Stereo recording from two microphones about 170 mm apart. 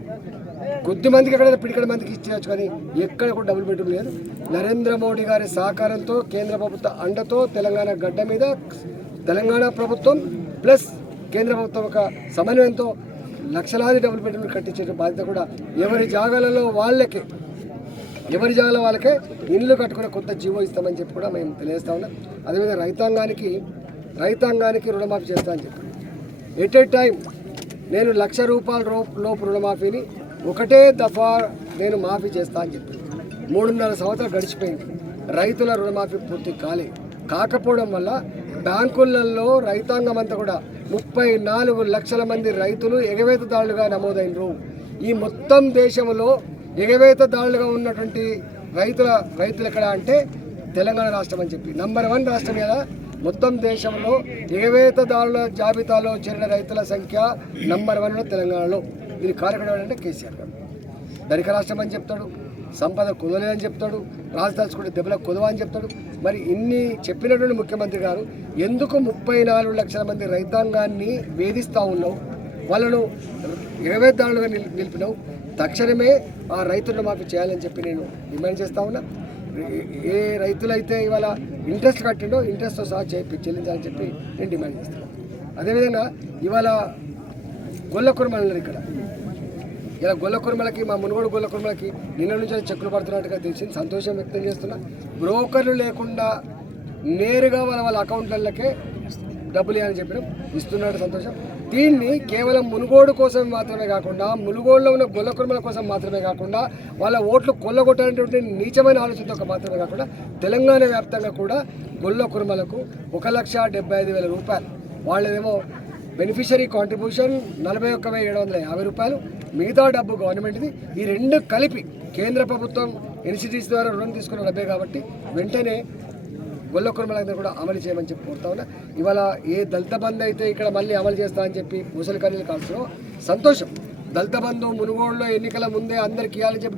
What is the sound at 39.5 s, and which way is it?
Speech, 35° right (ahead or behind).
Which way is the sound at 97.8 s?
5° right (ahead or behind).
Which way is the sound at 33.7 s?
35° right (ahead or behind).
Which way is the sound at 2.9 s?
35° right (ahead or behind).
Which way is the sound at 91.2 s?
35° right (ahead or behind).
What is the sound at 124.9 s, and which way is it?
A man's voice, 35° right (ahead or behind).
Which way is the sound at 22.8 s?
35° right (ahead or behind).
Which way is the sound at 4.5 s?
35° right (ahead or behind).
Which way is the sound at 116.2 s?
35° right (ahead or behind).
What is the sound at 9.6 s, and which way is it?
A man's voice, 35° right (ahead or behind).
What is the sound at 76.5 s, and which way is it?
A man's voice, 5° right (ahead or behind).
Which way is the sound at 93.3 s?
35° right (ahead or behind).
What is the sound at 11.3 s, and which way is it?
A man's voice, 35° right (ahead or behind).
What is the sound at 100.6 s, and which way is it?
Speech, 10° right (ahead or behind).